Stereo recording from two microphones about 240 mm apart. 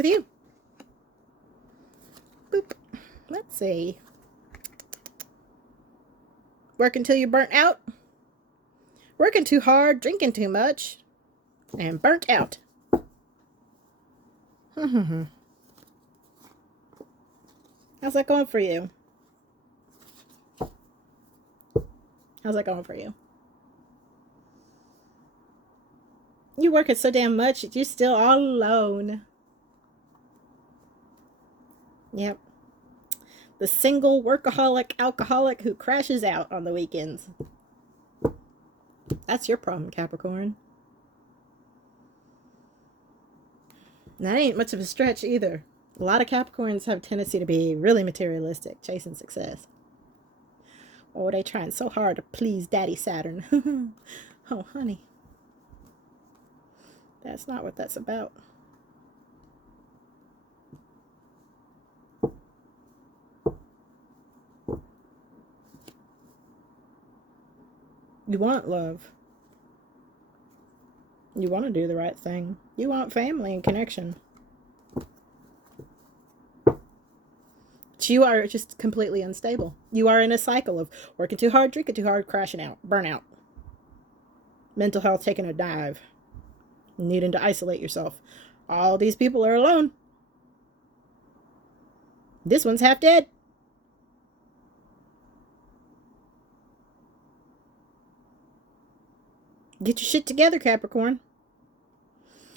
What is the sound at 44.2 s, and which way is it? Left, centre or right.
Speech, right.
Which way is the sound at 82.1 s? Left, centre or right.
Right.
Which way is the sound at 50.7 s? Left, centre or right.
Right.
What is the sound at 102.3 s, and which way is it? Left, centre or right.
Snort, right.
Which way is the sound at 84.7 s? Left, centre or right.
Right.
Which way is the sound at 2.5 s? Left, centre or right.
Right.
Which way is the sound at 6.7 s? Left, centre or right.
Right.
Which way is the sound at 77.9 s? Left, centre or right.
Right.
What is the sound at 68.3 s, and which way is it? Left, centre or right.
Speech, right.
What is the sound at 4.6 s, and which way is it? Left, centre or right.
Typing, right.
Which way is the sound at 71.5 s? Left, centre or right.
Right.